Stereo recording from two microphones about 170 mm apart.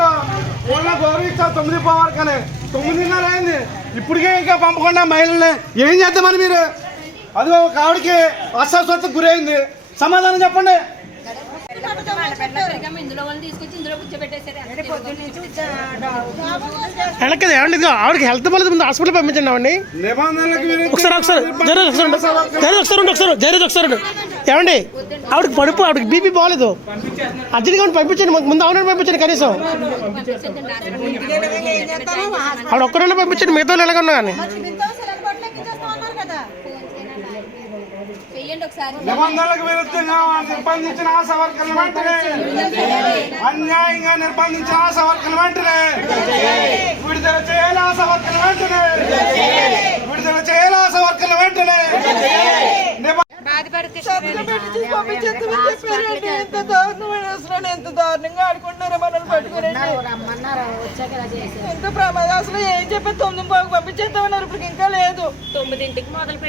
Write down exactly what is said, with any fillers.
గౌరవిస్తా తొమ్మిది పోవాలి కానీ తొమ్మిదిన్నర అయింది ఇప్పటికే ఇంకా పంపకుండా మహిళల్ని ఏం చేద్దామని మీరు అది ఒక ఆవిడకి అస్వస్థతకు గురైంది సమాధానం చెప్పండి. ఆవిడకి హెల్త్ బాగాలేదు ముందు హాస్పిటల్ పంపించండి ఆవిడని. ఒకసారి ఒకసారి జరగదు ఒకసారి జరగదు ఒకసారి ఒకసారి జరగదు ఒకసారి ఏమండి ఆవిడకి పడుపు ఆవిడకి బీపీ బాగాలేదు అర్జెంట్గా పంపించండి ముందు ఆవిడ పంపించండి కనీసం ఆవిడ ఒక్కరైనా పంపించండి మిగతా వాళ్ళు ఎలాగన్నా కానీ నిబంధనలకు విరుద్ధంగా నిర్బంధించిన ఆశా వర్కర్ల వెంటనే అన్యాయంగా నిర్బంధించిన ఆశా వర్కర్ల వెంటనే విడుదల చేయాలి ఆశా వర్కర్ల వెంటనే విడుదల చేయాలి ఆశా వర్కర్ల వెంటనే ఎంత దారుణమైన అసలు ఎంత దారుణంగా ఆడుకుంటున్నారో మనల్ని పట్టుకురండి ఎంత ప్రమాదం అసలు ఏం చెప్పి తొమ్మిది బాగు పంపించేద్దామన్నారు ఇప్పుడు ఇంకా లేదు తొమ్మిదింటికి మొదలు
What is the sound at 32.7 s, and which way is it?
Speech, 10° right (ahead or behind).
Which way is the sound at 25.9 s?
15° right (ahead or behind).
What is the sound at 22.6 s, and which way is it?
Speech, 25° left (ahead or behind).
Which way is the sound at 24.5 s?
5° right (ahead or behind).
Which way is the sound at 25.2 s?
15° left (ahead or behind).